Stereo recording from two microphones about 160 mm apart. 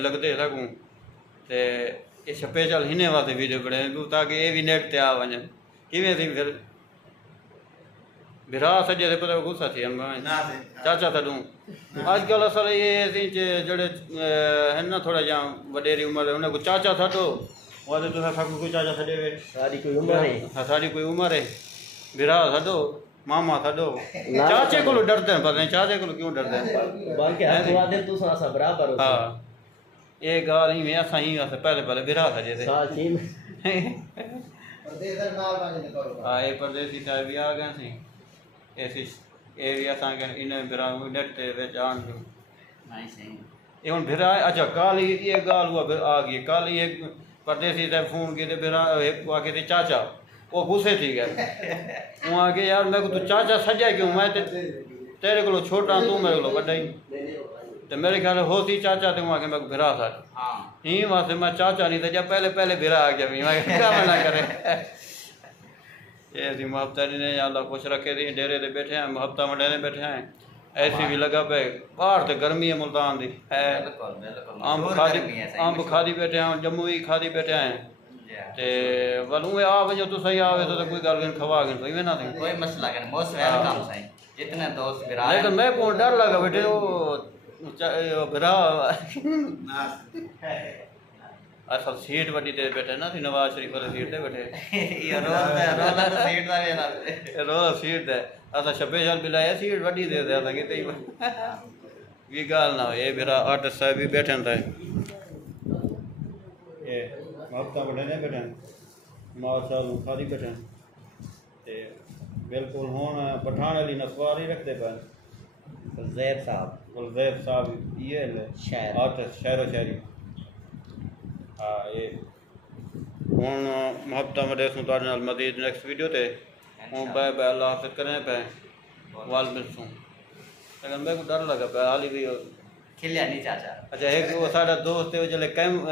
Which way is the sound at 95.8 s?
10° left (ahead or behind).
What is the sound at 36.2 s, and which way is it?
A man's voice, 25° left (ahead or behind).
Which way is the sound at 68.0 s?
5° left (ahead or behind).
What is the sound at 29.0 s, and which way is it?
A man's voice, 10° left (ahead or behind).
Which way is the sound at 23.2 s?
5° left (ahead or behind).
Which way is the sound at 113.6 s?
55° right (ahead or behind).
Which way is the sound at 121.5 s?
40° right (ahead or behind).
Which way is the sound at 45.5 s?
10° left (ahead or behind).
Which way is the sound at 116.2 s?
50° right (ahead or behind).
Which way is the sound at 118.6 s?
40° right (ahead or behind).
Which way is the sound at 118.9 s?
55° right (ahead or behind).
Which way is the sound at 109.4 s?
60° right (ahead or behind).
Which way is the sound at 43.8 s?
15° left (ahead or behind).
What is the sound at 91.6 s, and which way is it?
A man's voice, 10° left (ahead or behind).